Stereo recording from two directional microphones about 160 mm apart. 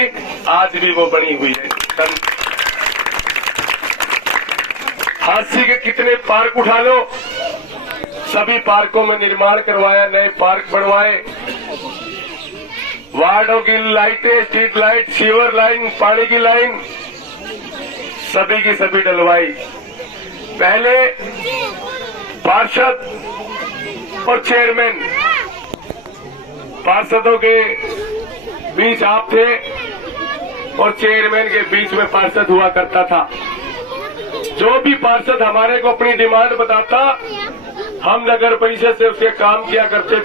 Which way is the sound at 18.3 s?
25° right (ahead or behind).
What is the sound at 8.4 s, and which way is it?
A man's voice, 30° right (ahead or behind).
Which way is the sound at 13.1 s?
25° right (ahead or behind).